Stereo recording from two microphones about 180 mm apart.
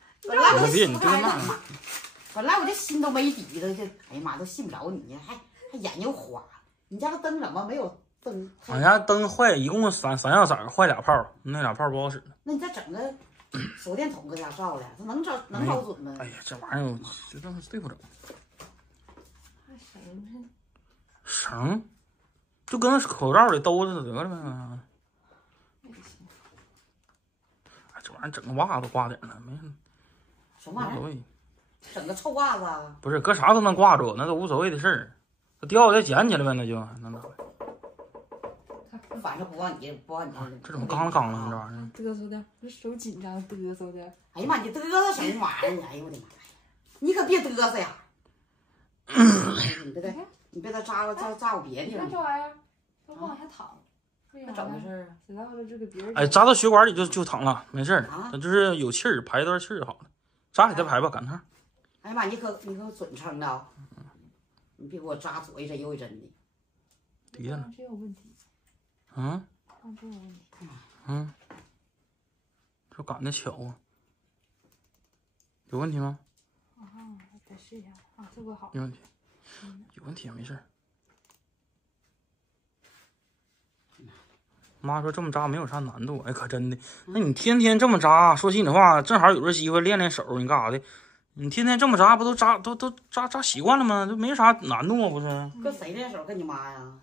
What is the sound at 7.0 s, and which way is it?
Speech, centre (ahead or behind).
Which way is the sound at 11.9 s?
25° left (ahead or behind).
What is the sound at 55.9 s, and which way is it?
Speech, 5° left (ahead or behind).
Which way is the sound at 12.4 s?
Centre (ahead or behind).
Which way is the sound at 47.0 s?
Centre (ahead or behind).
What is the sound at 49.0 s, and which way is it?
Speech, 5° left (ahead or behind).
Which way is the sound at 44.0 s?
5° left (ahead or behind).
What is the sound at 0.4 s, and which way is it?
Speech, 5° left (ahead or behind).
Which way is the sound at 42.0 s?
65° left (ahead or behind).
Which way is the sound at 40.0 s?
5° left (ahead or behind).